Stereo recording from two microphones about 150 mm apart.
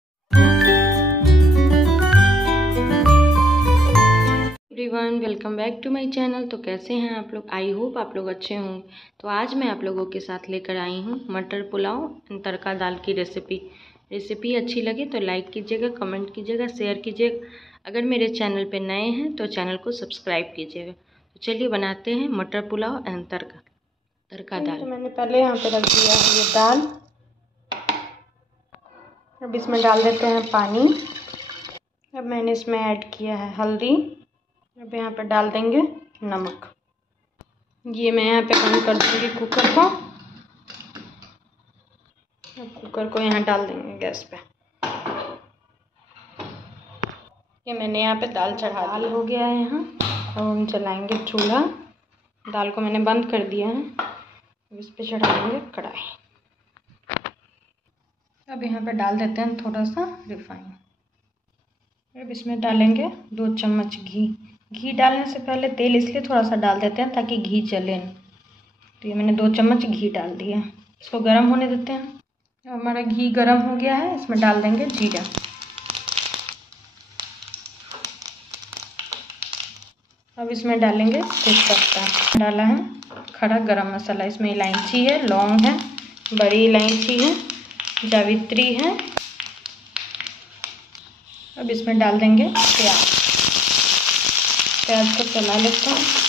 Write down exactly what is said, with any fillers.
Everyone, welcome back to my channel. तो कैसे हैं आप लोग? आई होप आप लोग अच्छे होंगे। तो आज मैं आप लोगों के साथ लेकर आई हूं मटर पुलाव एंड तड़का दाल की रेसिपी। रेसिपी अच्छी लगे तो लाइक कीजिएगा, कमेंट कीजिएगा, शेयर कीजिएगा। अगर मेरे चैनल पे नए हैं तो चैनल को सब्सक्राइब कीजिएगा। तो चलिए बनाते हैं मटर पुलाव एंड तड़का तड़का दाल। तो मैंने पहले यहाँ पे रख दिया है ये दाल। अब इसमें डाल देते हैं पानी। अब मैंने इसमें ऐड किया है हल्दी। अब यहाँ पर डाल देंगे नमक। ये मैं यहाँ पे बंद कर दूँगी कुकर को। अब कुकर को यहाँ डाल देंगे गैस पे। ये मैंने यहाँ पे दाल चढ़ा दाल हो गया है यहाँ। अब हम चलाएंगे चूल्हा। दाल को मैंने बंद कर दिया है। अब इस पर चढ़ाएंगे कढ़ाई। अब यहाँ पे डाल देते हैं थोड़ा सा रिफाइन। अब इसमें डालेंगे दो चम्मच घी। घी डालने से पहले तेल इसलिए थोड़ा सा डाल देते हैं ताकि घी जले न। तो ये मैंने दो चम्मच घी डाल दिया। इसको गर्म होने देते हैं। अब हमारा घी गर्म हो गया है। इसमें डाल देंगे जीरा। अब इसमें डालेंगे तेजपत्ता। डाला है खड़ा गरम मसाला। इसमें इलायची है, लौंग है, बड़ी इलायची है, जावित्री है। अब इसमें डाल देंगे प्याज। प्याज को चला लेते हैं।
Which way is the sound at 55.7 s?
10° right (ahead or behind).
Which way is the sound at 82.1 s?
5° right (ahead or behind).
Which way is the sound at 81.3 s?
20° right (ahead or behind).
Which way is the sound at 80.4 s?
5° right (ahead or behind).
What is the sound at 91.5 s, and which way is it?
A woman's voice, centre (ahead or behind).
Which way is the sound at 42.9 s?
5° right (ahead or behind).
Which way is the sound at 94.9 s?
Centre (ahead or behind).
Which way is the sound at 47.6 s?
25° right (ahead or behind).